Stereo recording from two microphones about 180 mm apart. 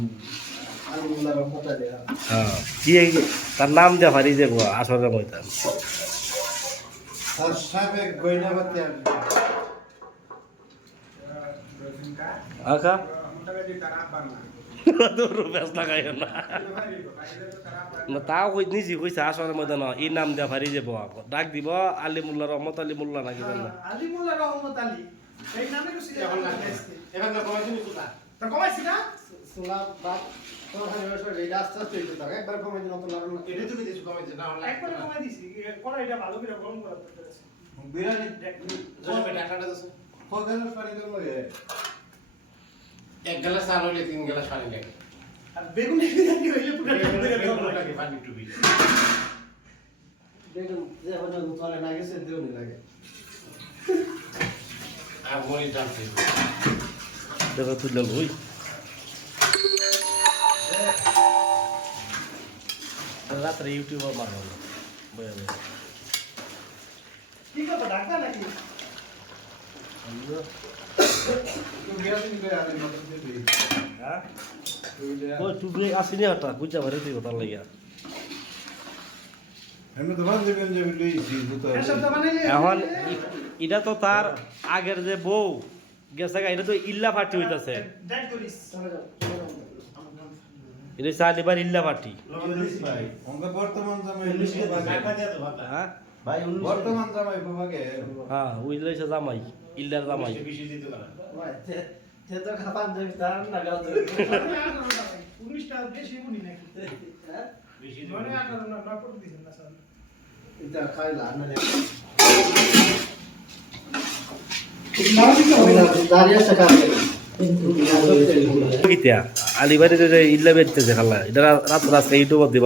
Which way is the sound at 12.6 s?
35° right (ahead or behind).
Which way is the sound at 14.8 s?
15° left (ahead or behind).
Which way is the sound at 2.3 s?
10° left (ahead or behind).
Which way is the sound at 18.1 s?
5° left (ahead or behind).